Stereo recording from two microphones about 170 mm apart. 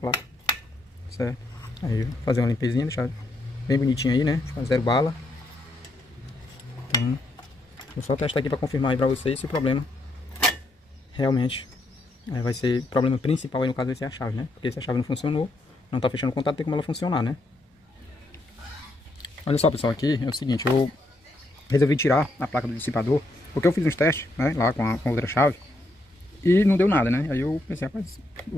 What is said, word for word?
lá, certo? Aí, vou fazer uma limpezinha, deixar bem bonitinho aí, né? Ficar zero bala. Então, vou só testar aqui para confirmar aí para vocês se o problema realmente é, vai ser problema principal aí, no caso vai ser a chave, né? Porque se a chave não funcionou, não tá fechando o contato, tem como ela funcionar, né? Olha só, pessoal, aqui é o seguinte, eu resolvi tirar a placa do dissipador, porque eu fiz uns testes, né, lá com a, com a outra chave, e não deu nada, né? Aí eu pensei, rapaz,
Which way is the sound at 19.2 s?
30° left (ahead or behind).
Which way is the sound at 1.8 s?
20° left (ahead or behind).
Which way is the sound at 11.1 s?
25° left (ahead or behind).